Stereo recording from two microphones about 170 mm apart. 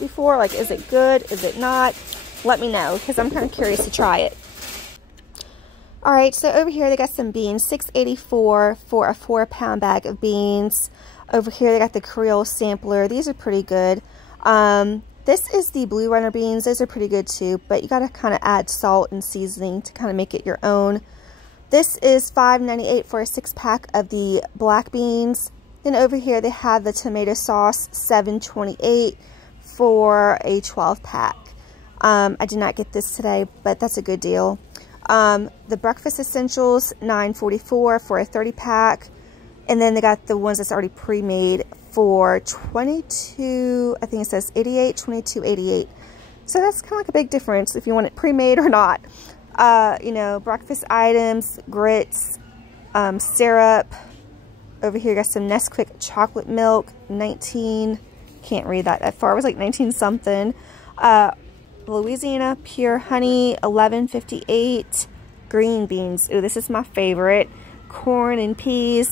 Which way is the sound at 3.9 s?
25° left (ahead or behind).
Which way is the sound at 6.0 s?
35° left (ahead or behind).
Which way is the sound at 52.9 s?
20° left (ahead or behind).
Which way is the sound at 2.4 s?
10° left (ahead or behind).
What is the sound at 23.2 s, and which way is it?
A woman's voice, 25° left (ahead or behind).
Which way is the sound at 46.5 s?
25° left (ahead or behind).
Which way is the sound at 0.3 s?
10° right (ahead or behind).